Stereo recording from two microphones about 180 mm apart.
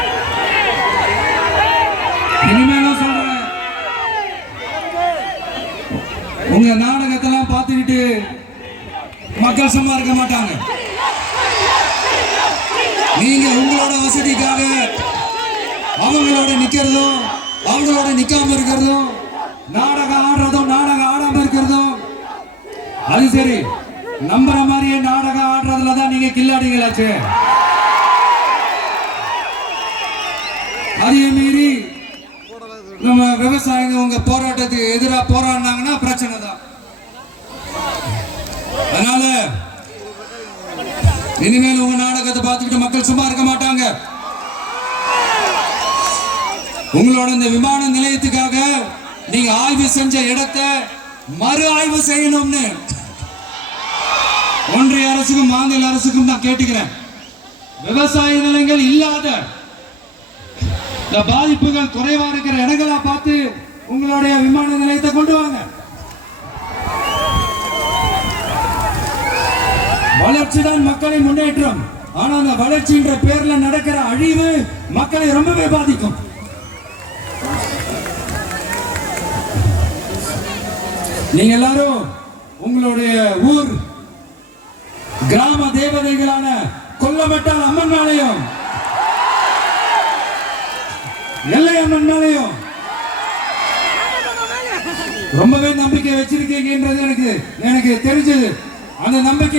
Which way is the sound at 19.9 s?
60° left (ahead or behind).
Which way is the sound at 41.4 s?
55° left (ahead or behind).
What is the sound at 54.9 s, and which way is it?
A man's voice, 55° left (ahead or behind).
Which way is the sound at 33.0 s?
60° left (ahead or behind).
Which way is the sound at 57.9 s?
60° left (ahead or behind).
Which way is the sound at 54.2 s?
35° left (ahead or behind).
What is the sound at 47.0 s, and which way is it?
A man's voice, 60° left (ahead or behind).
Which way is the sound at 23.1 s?
60° left (ahead or behind).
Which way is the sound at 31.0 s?
55° left (ahead or behind).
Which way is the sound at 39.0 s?
55° left (ahead or behind).